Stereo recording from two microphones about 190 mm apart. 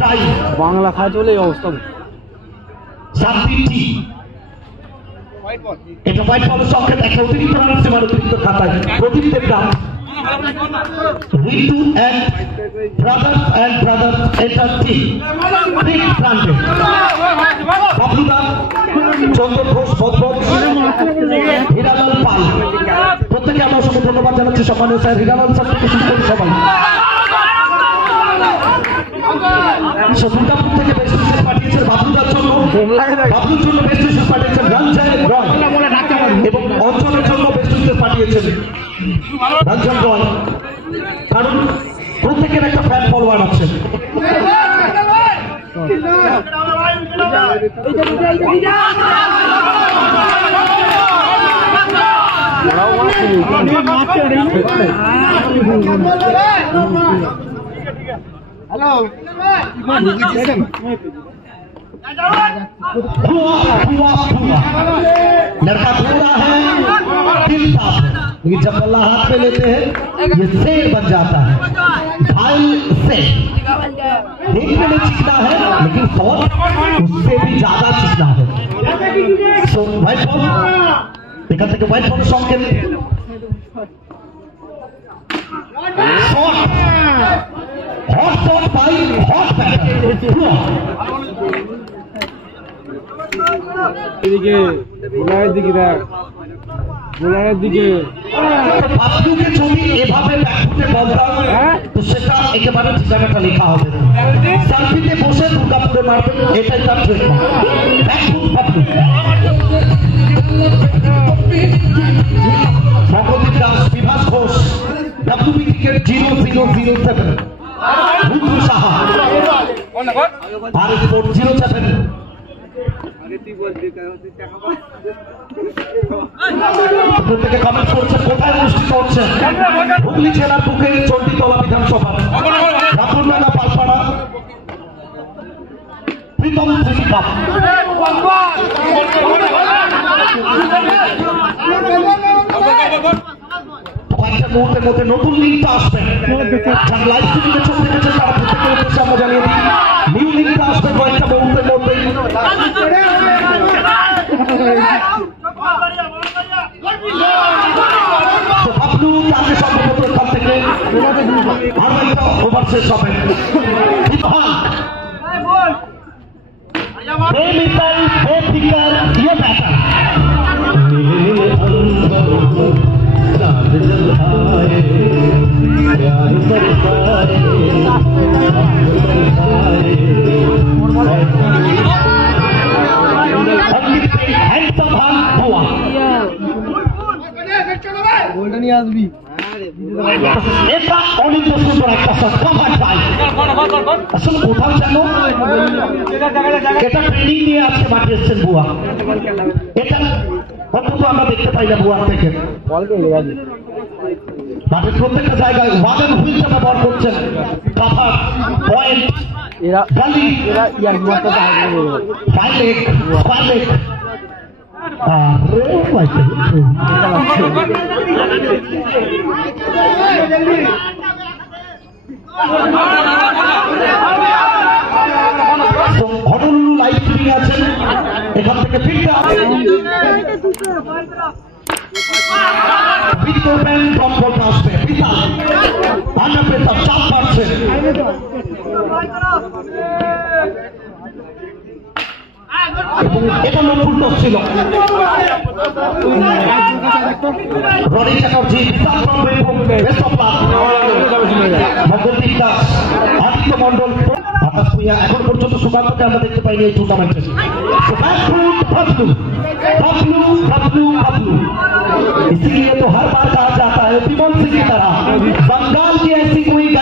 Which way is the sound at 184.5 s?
45° right (ahead or behind).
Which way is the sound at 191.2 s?
45° right (ahead or behind).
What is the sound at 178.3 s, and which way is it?
Music, 45° right (ahead or behind).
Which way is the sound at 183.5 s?
65° left (ahead or behind).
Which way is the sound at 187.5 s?
60° left (ahead or behind).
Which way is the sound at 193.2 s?
30° left (ahead or behind).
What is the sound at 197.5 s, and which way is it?
A man's voice, 45° right (ahead or behind).